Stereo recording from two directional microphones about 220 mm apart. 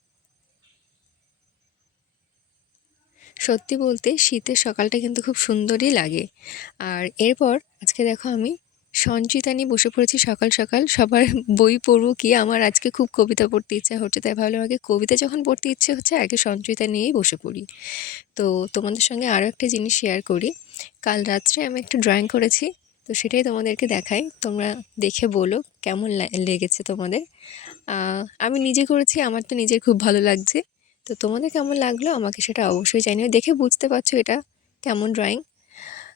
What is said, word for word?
সত্যি বলতে শীতের সকালটা কিন্তু খুব সুন্দরই লাগে। আর এরপর আজকে দেখো আমি সঞ্চিতা নিয়ে বসে পড়েছি সকাল সকাল। সবার বই পড়বো কি, আমার আজকে খুব কবিতা পড়তে ইচ্ছা হচ্ছে, তাই ভাবলাম আগে কবিতা যখন পড়তে ইচ্ছে হচ্ছে আগে সঞ্চিতা নিয়েই বসে পড়ি। তো তোমাদের সঙ্গে আরও একটা জিনিস শেয়ার করি। কাল রাত্রে আমি একটা ড্রয়িং করেছি, তো সেটাই তোমাদেরকে দেখাই, তোমরা দেখে বলো কেমন লেগেছে তোমাদের। আমি নিজে করেছি, আমার তো নিজের খুব ভালো লাগছে। তো তোমাদের কেমন লাগলো আমাকে সেটা অবশ্যই জানিও। দেখে বুঝতে পারছো এটা কেমন ড্রয়িং।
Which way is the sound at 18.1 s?
40° left (ahead or behind).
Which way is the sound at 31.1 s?
30° left (ahead or behind).